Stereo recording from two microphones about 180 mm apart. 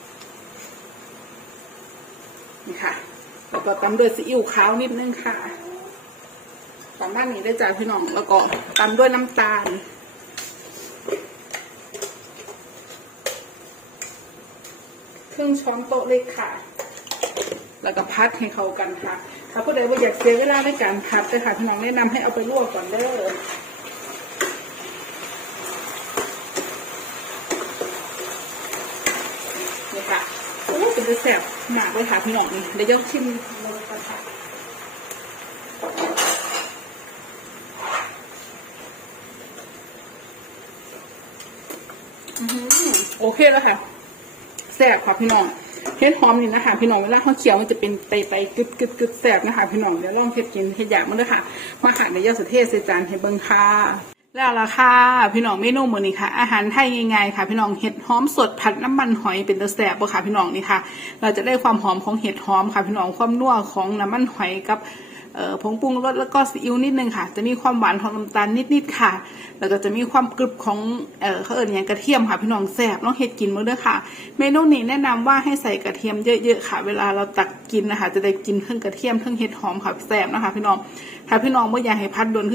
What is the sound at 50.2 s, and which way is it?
Speech, 60° right (ahead or behind).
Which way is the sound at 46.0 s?
45° right (ahead or behind).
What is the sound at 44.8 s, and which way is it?
Speech, 55° right (ahead or behind).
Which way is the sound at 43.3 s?
65° right (ahead or behind).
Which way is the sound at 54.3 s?
Centre (ahead or behind).